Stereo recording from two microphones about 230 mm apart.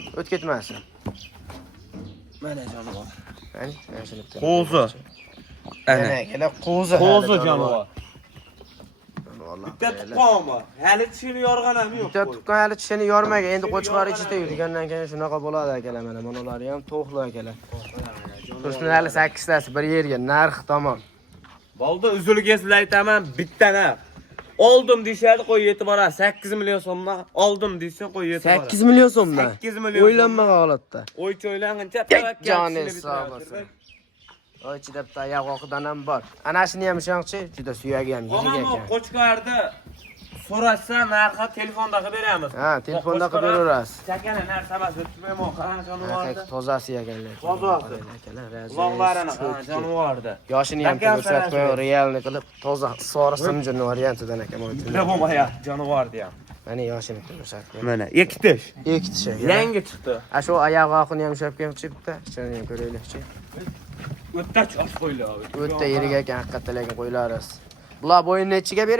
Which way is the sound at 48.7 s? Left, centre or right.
Centre.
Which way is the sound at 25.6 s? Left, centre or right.
Centre.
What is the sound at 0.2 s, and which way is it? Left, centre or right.
Speech, centre.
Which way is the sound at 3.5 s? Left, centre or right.
Centre.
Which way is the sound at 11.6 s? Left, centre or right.
Left.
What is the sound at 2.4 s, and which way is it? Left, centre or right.
Speech, centre.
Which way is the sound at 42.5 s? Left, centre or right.
Centre.